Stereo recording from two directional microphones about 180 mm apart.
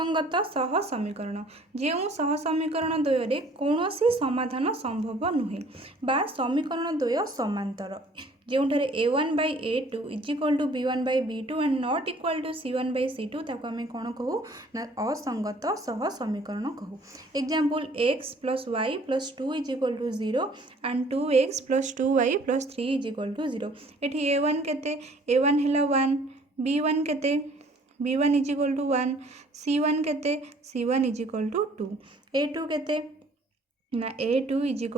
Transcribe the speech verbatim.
असंगत सह समीकरण जो सह समीकरण द्वय कौनसी समाधान संभव नुहे बा समीकरण द्वय समांतर जो ए one by A two is equal to be one by B to and not equal to C one by C to ताको आम कौन कहू ना असंगत सह समीकरण कहू। Example x plus Y plus two is equal to zero and to x plus two Y plus three is equal to zero. एठी ए वन केते ए वन है वन बी वन केते B one is equal to one C one केते सी one is equal to to A to केते ना ए two is equal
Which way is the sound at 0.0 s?
25° right (ahead or behind).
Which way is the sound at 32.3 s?
20° right (ahead or behind).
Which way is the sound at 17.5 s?
25° right (ahead or behind).